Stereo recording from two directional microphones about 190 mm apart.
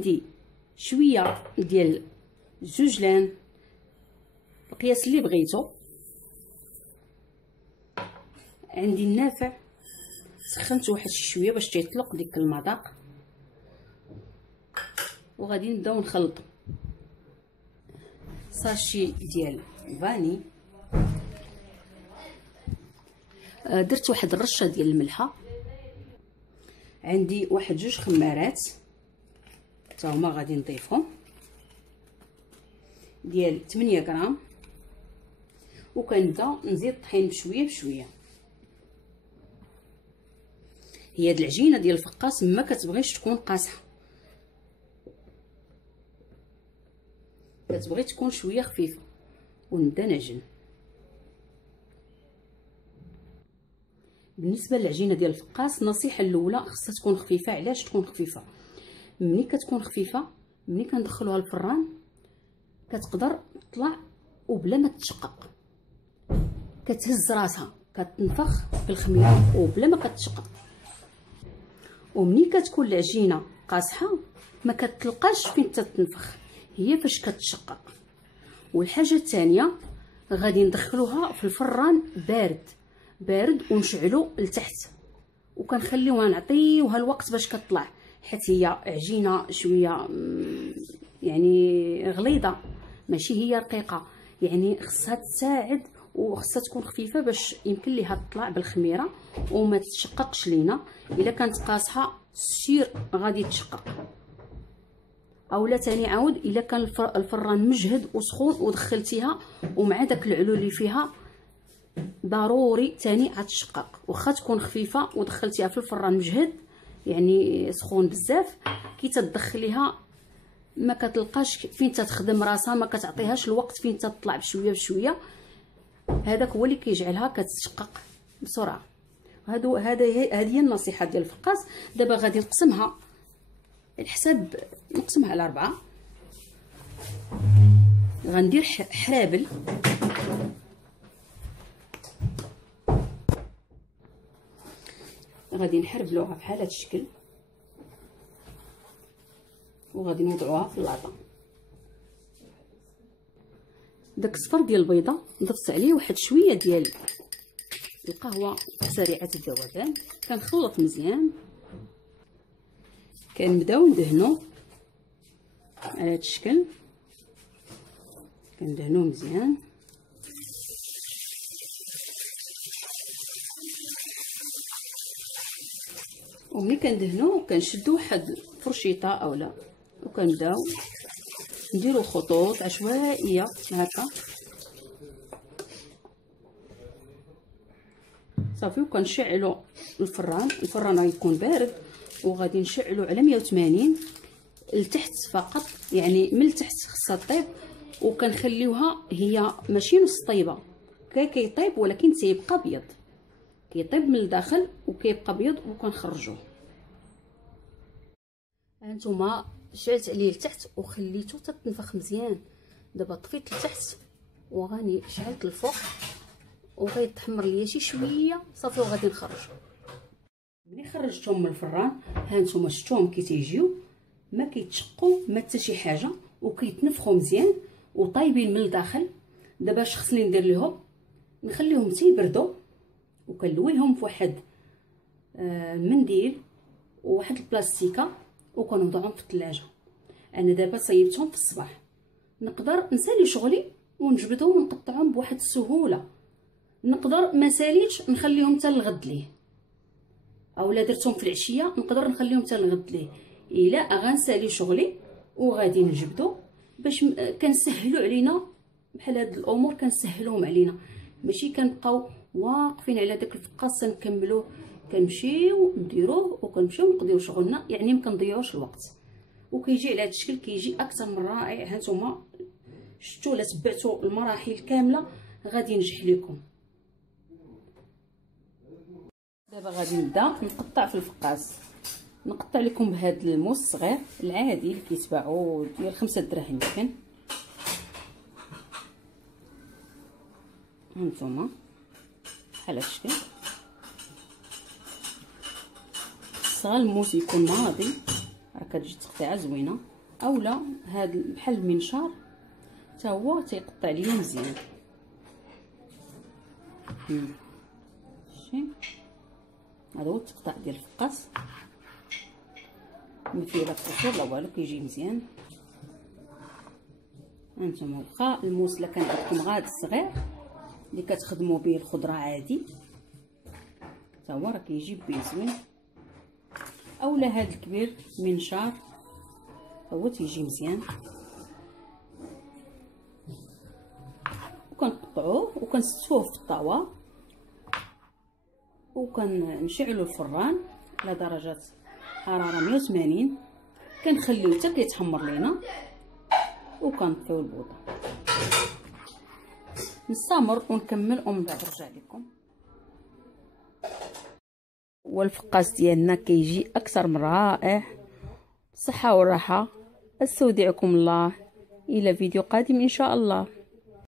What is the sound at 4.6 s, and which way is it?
Speech, 35° left (ahead or behind).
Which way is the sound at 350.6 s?
10° right (ahead or behind).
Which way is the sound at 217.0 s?
20° left (ahead or behind).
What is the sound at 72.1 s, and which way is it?
A woman's voice, 20° left (ahead or behind).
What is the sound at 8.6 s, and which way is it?
Speech, 40° left (ahead or behind).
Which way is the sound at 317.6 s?
40° right (ahead or behind).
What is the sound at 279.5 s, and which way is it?
Speech, 25° right (ahead or behind).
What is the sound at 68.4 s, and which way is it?
A woman's voice, 25° left (ahead or behind).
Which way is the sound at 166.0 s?
35° left (ahead or behind).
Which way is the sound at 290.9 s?
30° right (ahead or behind).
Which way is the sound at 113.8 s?
20° left (ahead or behind).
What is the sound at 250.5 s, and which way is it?
A woman's voice, 40° right (ahead or behind).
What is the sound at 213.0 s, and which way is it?
A woman's voice, 20° left (ahead or behind).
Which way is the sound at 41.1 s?
50° left (ahead or behind).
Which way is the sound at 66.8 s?
25° left (ahead or behind).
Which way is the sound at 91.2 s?
15° left (ahead or behind).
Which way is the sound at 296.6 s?
35° right (ahead or behind).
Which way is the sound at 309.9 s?
35° right (ahead or behind).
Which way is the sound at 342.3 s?
40° right (ahead or behind).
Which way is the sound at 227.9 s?
40° right (ahead or behind).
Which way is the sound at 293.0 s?
30° right (ahead or behind).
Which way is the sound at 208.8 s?
20° left (ahead or behind).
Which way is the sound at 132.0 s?
40° left (ahead or behind).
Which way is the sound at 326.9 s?
35° right (ahead or behind).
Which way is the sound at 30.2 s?
45° left (ahead or behind).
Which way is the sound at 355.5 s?
10° left (ahead or behind).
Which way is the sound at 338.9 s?
40° right (ahead or behind).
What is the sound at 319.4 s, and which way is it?
Speech, 45° right (ahead or behind).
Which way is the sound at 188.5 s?
30° left (ahead or behind).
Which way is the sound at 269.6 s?
45° right (ahead or behind).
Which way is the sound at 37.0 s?
50° left (ahead or behind).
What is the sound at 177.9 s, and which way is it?
Speech, 45° left (ahead or behind).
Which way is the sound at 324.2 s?
40° right (ahead or behind).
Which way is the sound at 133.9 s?
45° left (ahead or behind).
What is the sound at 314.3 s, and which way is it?
Speech, 35° right (ahead or behind).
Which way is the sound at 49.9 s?
50° left (ahead or behind).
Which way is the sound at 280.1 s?
40° right (ahead or behind).